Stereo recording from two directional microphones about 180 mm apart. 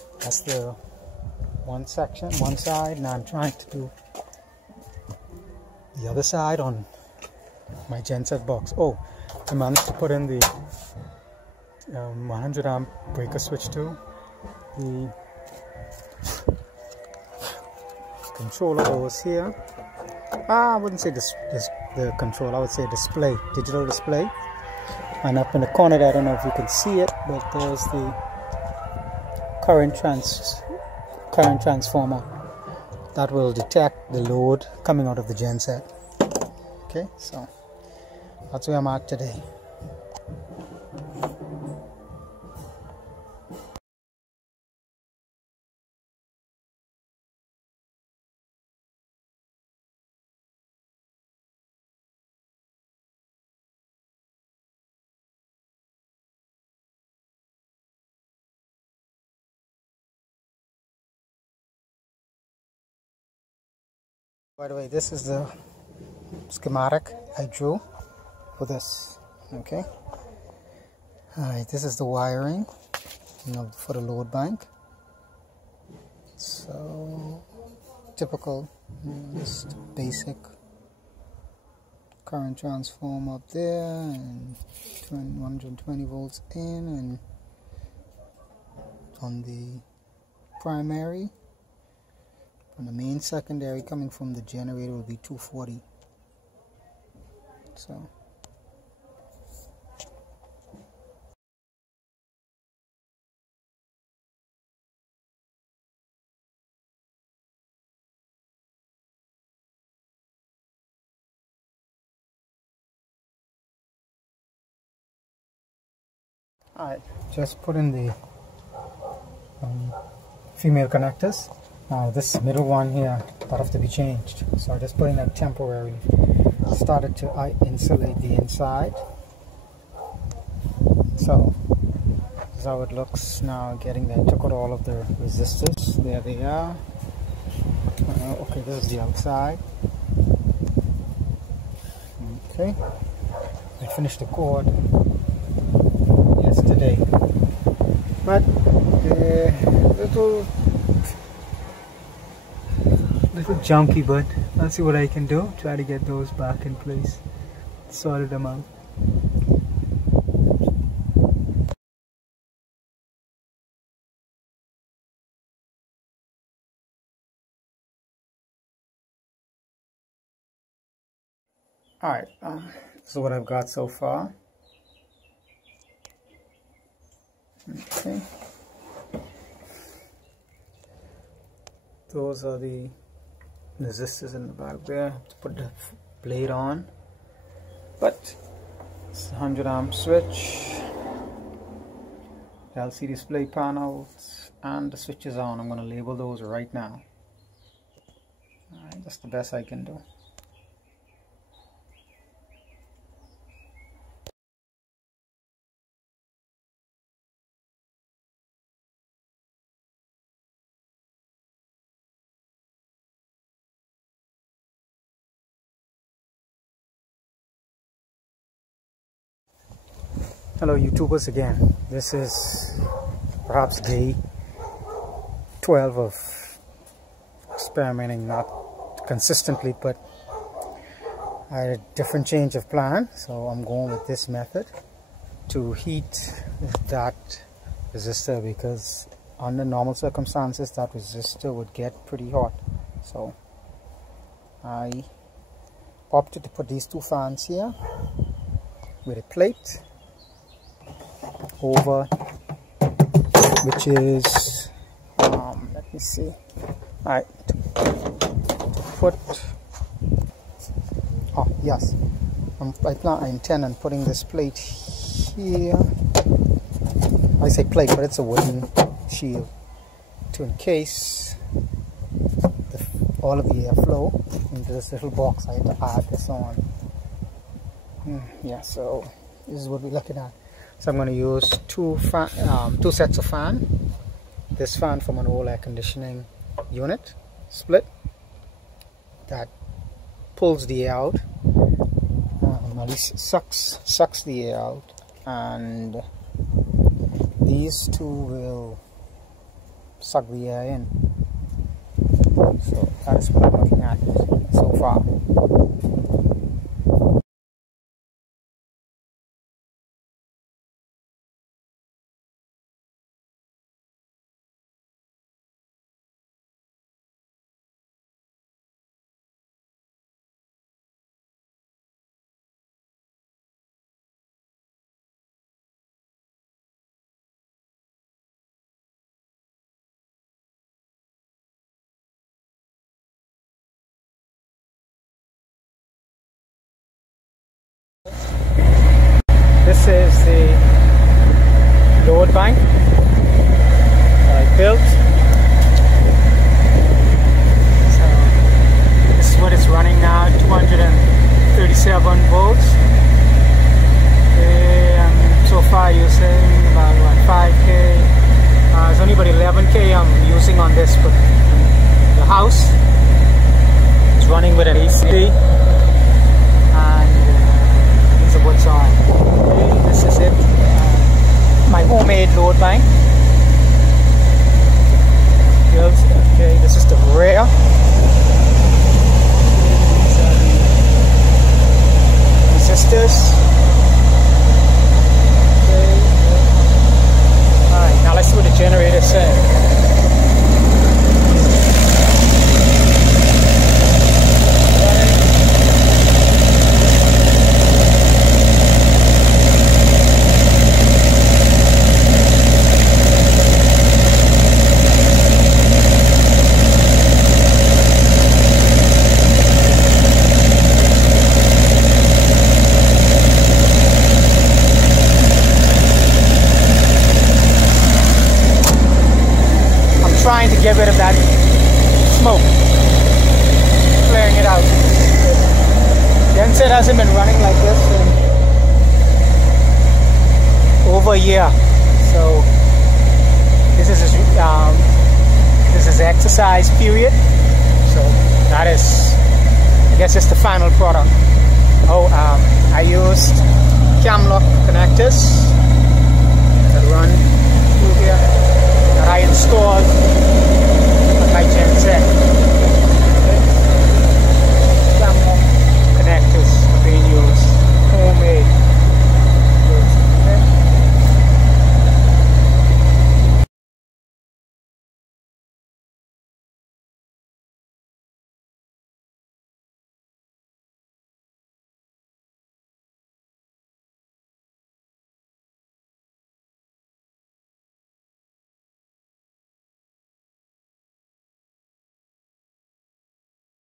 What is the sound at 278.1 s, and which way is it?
Speech, 10° left (ahead or behind).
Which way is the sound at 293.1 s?
15° left (ahead or behind).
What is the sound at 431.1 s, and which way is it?
Speech, 5° left (ahead or behind).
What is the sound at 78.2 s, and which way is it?
Speech, 5° left (ahead or behind).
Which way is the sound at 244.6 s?
5° left (ahead or behind).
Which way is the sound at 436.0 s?
10° left (ahead or behind).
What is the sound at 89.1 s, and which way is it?
Speech, centre (ahead or behind).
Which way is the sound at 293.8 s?
30° left (ahead or behind).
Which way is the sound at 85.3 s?
Centre (ahead or behind).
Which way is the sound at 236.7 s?
5° right (ahead or behind).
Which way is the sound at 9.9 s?
10° right (ahead or behind).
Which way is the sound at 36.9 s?
Centre (ahead or behind).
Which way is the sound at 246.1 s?
15° left (ahead or behind).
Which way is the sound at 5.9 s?
5° left (ahead or behind).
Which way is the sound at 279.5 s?
20° left (ahead or behind).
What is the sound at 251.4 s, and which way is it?
Speech, 15° left (ahead or behind).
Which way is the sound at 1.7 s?
Centre (ahead or behind).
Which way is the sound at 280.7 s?
5° left (ahead or behind).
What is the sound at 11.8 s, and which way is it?
Speech, 10° right (ahead or behind).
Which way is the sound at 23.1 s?
10° right (ahead or behind).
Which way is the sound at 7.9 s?
5° right (ahead or behind).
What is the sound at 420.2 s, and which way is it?
Vehicle, centre (ahead or behind).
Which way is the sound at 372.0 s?
5° left (ahead or behind).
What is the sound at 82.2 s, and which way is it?
Speech, 5° left (ahead or behind).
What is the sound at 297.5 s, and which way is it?
Speech, 25° left (ahead or behind).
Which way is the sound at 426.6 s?
Centre (ahead or behind).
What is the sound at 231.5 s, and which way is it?
Speech, 10° left (ahead or behind).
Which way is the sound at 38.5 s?
5° right (ahead or behind).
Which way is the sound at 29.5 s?
15° right (ahead or behind).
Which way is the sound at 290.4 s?
10° left (ahead or behind).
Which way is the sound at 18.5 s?
15° right (ahead or behind).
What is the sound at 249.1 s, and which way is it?
Speech, 10° left (ahead or behind).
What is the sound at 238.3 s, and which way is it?
Speech, 15° left (ahead or behind).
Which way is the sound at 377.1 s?
Centre (ahead or behind).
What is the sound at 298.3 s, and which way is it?
Speech, 10° left (ahead or behind).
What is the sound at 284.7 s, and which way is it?
Speech, 5° left (ahead or behind).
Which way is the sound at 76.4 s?
5° left (ahead or behind).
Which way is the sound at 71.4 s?
5° left (ahead or behind).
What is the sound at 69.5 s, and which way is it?
Speech, centre (ahead or behind).